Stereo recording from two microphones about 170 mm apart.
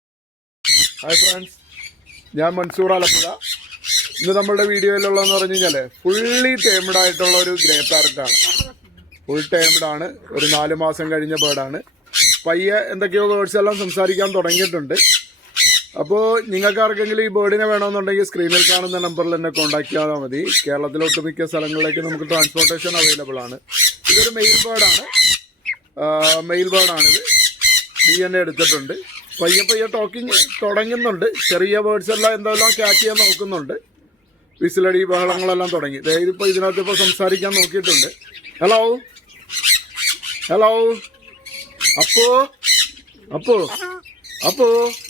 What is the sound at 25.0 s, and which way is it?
Chicken, centre (ahead or behind).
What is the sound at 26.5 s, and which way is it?
Speech, 5° right (ahead or behind).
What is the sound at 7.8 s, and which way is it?
Speech, 20° right (ahead or behind).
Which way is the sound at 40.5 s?
10° right (ahead or behind).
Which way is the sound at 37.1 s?
10° right (ahead or behind).